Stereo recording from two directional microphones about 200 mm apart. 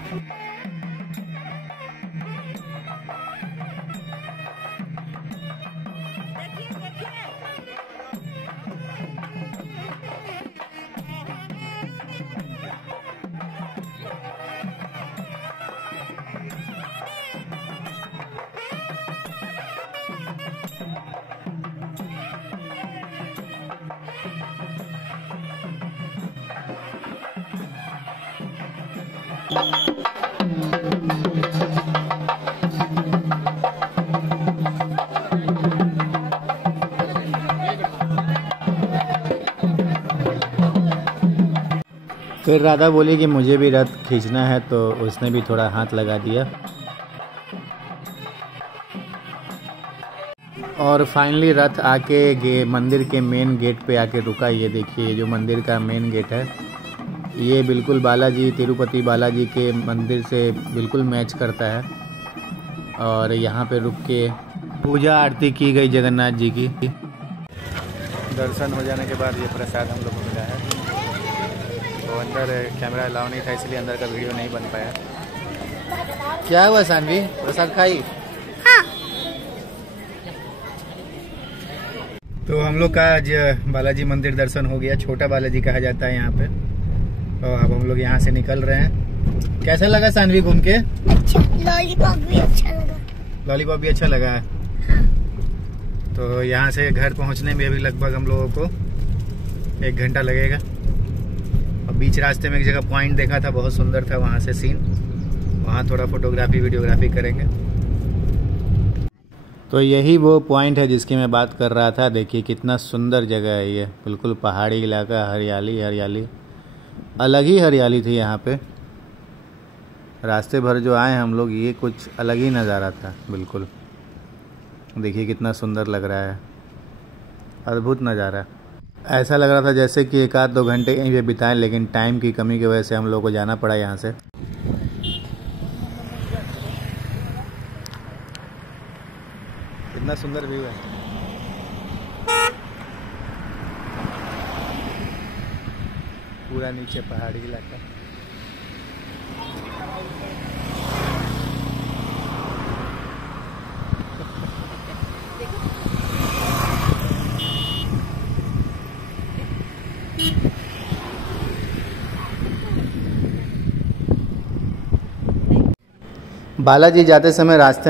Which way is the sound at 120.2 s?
15° right (ahead or behind).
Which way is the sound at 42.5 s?
25° right (ahead or behind).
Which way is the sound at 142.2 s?
15° right (ahead or behind).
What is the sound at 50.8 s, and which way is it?
Speech, 25° right (ahead or behind).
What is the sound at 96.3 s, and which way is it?
Speech, centre (ahead or behind).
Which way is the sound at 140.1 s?
20° left (ahead or behind).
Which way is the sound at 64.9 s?
30° right (ahead or behind).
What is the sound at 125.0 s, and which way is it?
Speech, 15° right (ahead or behind).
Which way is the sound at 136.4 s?
20° right (ahead or behind).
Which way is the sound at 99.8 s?
Centre (ahead or behind).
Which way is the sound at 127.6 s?
15° right (ahead or behind).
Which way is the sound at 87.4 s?
10° right (ahead or behind).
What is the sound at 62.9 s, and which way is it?
Speech, 20° right (ahead or behind).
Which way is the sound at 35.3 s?
25° right (ahead or behind).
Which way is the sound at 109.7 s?
30° right (ahead or behind).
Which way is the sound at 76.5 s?
25° right (ahead or behind).